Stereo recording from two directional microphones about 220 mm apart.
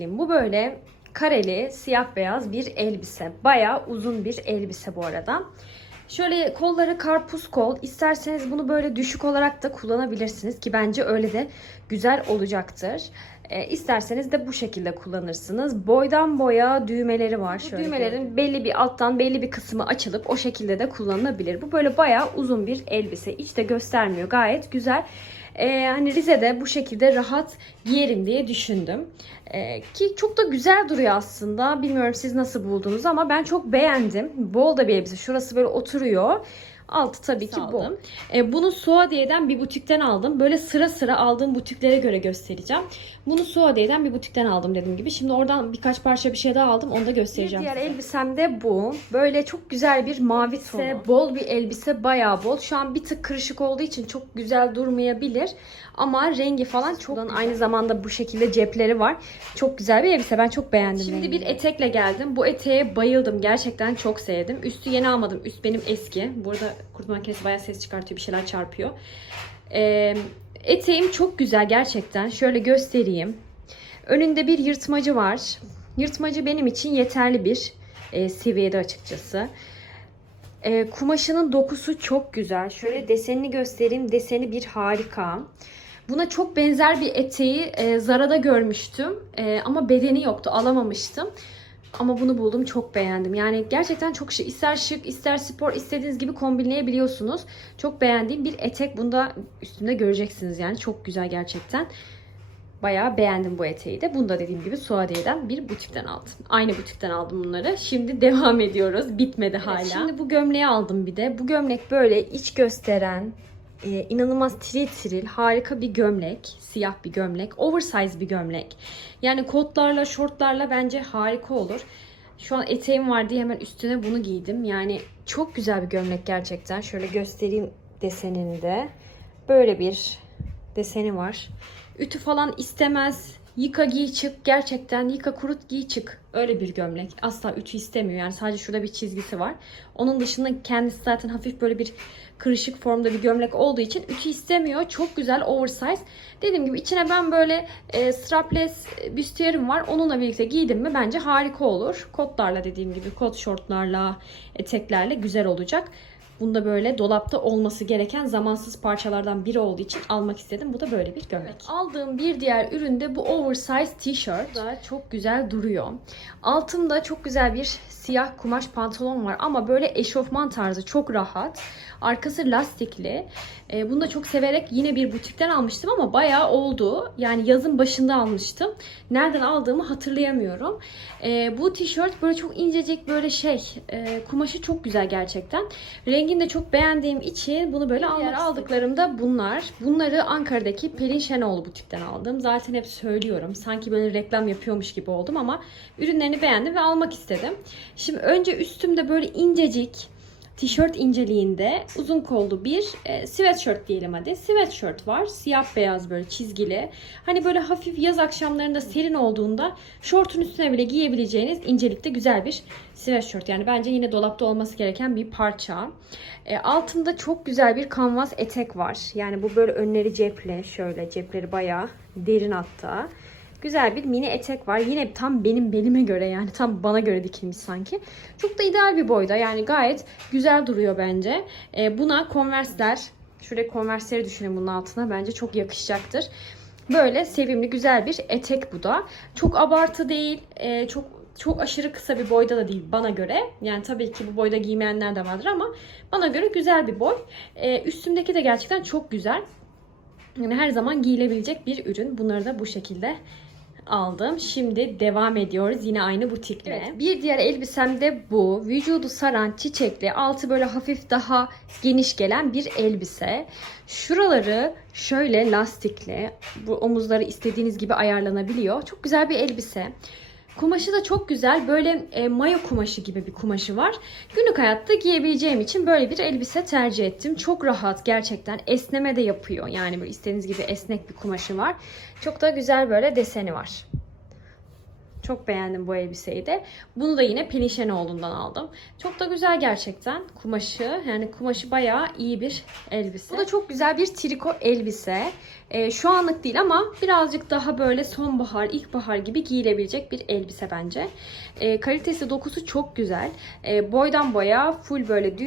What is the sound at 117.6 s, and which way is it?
A woman's voice, 15° right (ahead or behind).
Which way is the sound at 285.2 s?
15° right (ahead or behind).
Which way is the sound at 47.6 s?
10° right (ahead or behind).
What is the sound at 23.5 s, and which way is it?
A woman's voice, 10° right (ahead or behind).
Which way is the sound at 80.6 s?
15° right (ahead or behind).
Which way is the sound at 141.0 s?
20° right (ahead or behind).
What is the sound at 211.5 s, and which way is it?
A woman's voice, 30° right (ahead or behind).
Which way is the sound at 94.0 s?
15° right (ahead or behind).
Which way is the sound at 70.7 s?
25° right (ahead or behind).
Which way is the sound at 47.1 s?
30° right (ahead or behind).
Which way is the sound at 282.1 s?
15° right (ahead or behind).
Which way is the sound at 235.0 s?
15° right (ahead or behind).